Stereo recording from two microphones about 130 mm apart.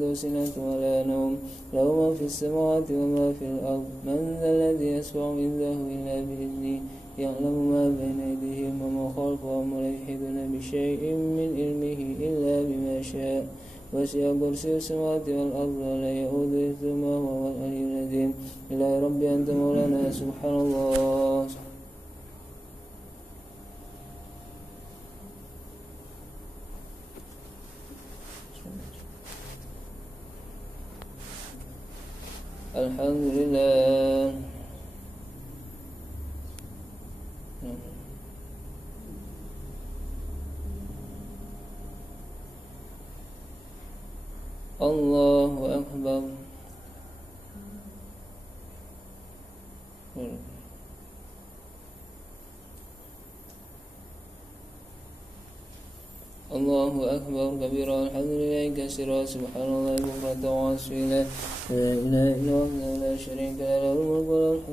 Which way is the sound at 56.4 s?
Centre (ahead or behind).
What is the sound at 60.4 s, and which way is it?
Mantra, centre (ahead or behind).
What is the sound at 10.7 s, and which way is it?
Mantra, 5° left (ahead or behind).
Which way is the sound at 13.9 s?
5° left (ahead or behind).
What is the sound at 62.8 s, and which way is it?
Mantra, centre (ahead or behind).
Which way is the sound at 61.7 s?
25° left (ahead or behind).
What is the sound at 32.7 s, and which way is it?
Mantra, 5° left (ahead or behind).